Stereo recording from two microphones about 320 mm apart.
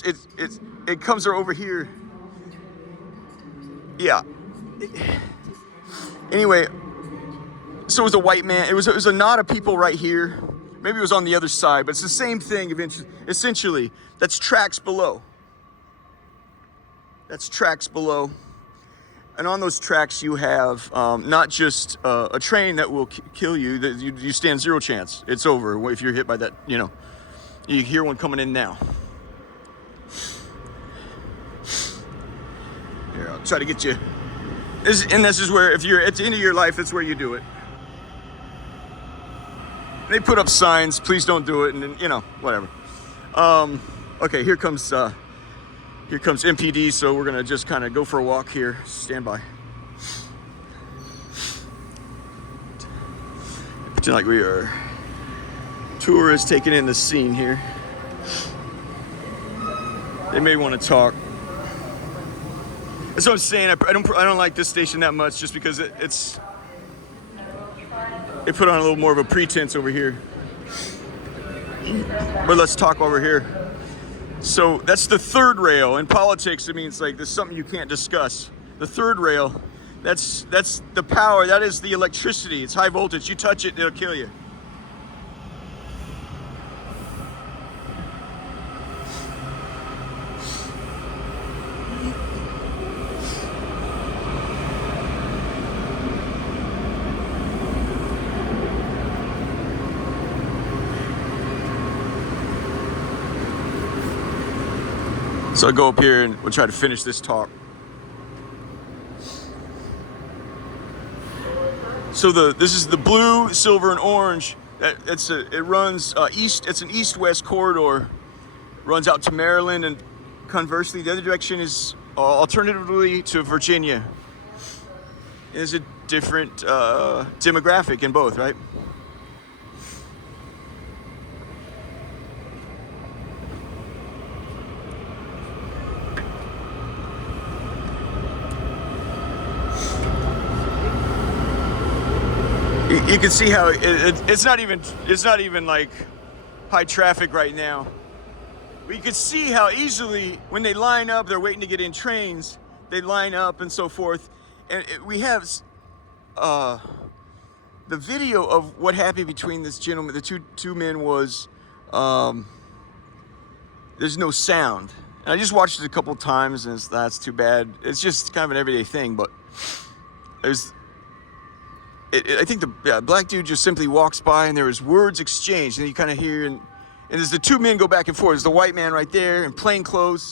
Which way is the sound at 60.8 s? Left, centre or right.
Left.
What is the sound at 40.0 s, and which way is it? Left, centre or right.
Speech, centre.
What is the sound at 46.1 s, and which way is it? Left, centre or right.
Speech, left.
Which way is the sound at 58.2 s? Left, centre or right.
Left.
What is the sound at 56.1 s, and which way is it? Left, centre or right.
Speech, left.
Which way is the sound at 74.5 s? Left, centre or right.
Left.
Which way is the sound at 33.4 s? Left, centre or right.
Centre.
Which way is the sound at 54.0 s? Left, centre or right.
Left.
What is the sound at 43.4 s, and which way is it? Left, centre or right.
Speech, left.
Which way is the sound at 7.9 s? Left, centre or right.
Centre.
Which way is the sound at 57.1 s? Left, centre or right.
Left.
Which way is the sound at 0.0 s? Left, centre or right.
Centre.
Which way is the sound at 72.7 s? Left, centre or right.
Left.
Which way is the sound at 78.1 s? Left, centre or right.
Left.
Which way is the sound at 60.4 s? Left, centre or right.
Left.